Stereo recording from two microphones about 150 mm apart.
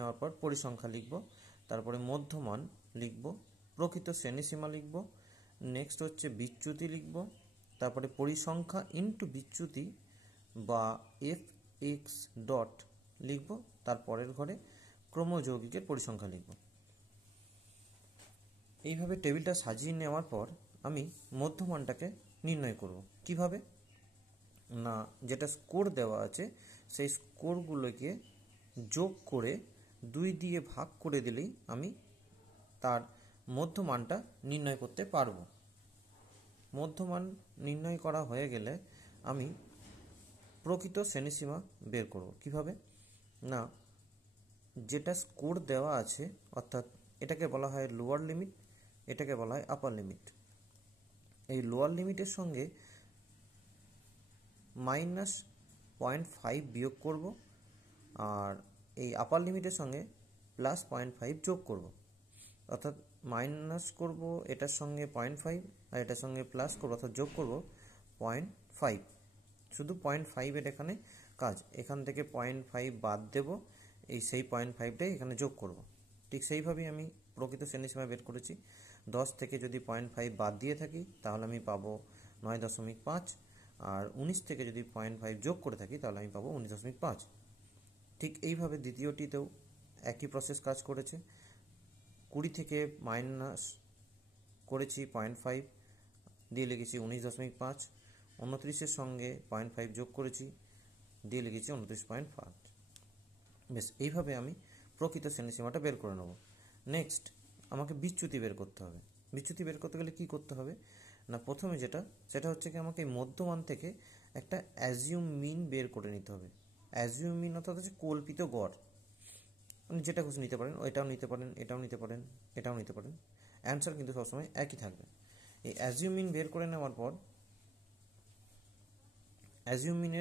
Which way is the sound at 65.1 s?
20° right (ahead or behind).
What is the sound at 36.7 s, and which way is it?
Speech, 25° right (ahead or behind).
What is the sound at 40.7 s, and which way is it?
Speech, 20° right (ahead or behind).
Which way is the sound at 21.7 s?
25° right (ahead or behind).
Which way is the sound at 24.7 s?
20° right (ahead or behind).